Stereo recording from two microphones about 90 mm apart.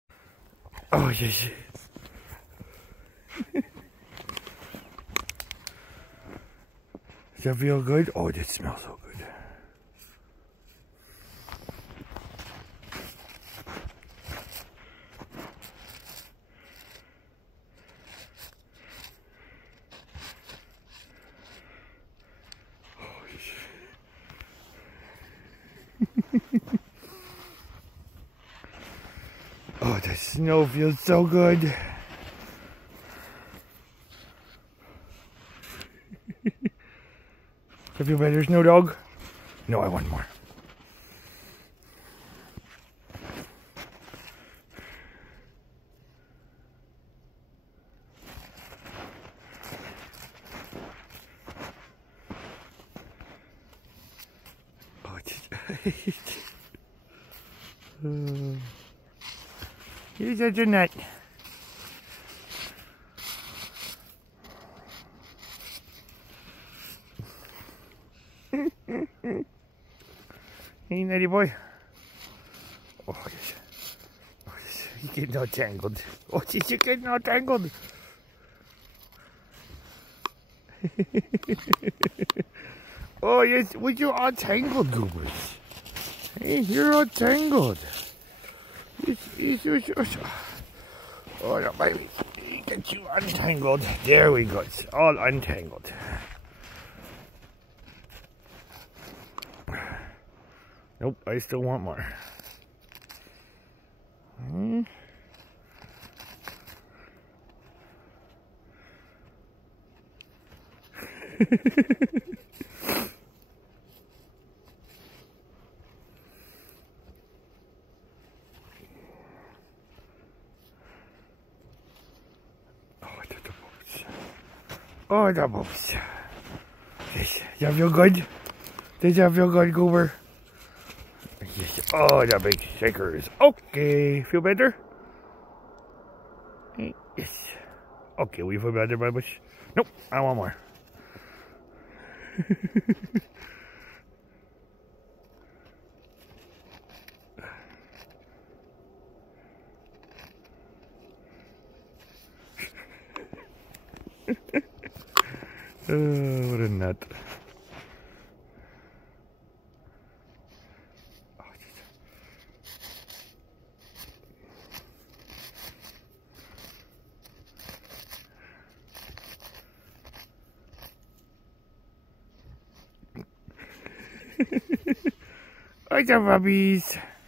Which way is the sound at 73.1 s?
25° right (ahead or behind).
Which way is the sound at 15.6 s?
45° right (ahead or behind).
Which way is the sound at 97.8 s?
30° right (ahead or behind).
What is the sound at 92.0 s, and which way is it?
Speech, 80° right.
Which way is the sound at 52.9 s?
30° right (ahead or behind).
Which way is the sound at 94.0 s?
70° right (ahead or behind).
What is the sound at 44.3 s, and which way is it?
Snort, 25° right (ahead or behind).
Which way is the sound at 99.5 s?
20° right (ahead or behind).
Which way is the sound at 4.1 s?
90° right.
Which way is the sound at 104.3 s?
25° right (ahead or behind).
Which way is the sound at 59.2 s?
45° right (ahead or behind).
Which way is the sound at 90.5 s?
45° right (ahead or behind).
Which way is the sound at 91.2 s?
25° right (ahead or behind).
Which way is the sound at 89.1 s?
75° right (ahead or behind).